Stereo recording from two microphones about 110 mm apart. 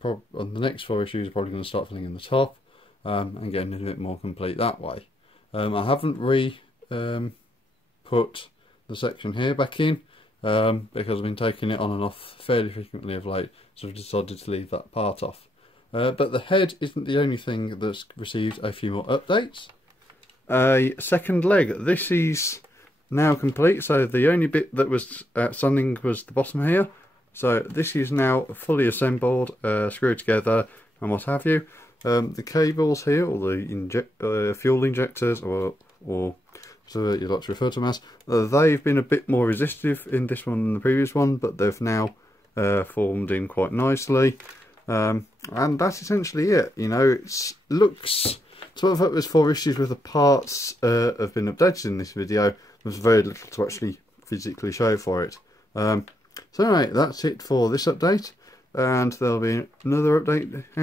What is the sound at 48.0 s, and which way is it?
Speech, 60° left (ahead or behind).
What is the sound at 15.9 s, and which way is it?
Speech, 55° left (ahead or behind).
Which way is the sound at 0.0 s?
50° left (ahead or behind).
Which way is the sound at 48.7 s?
35° left (ahead or behind).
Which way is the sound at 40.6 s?
15° left (ahead or behind).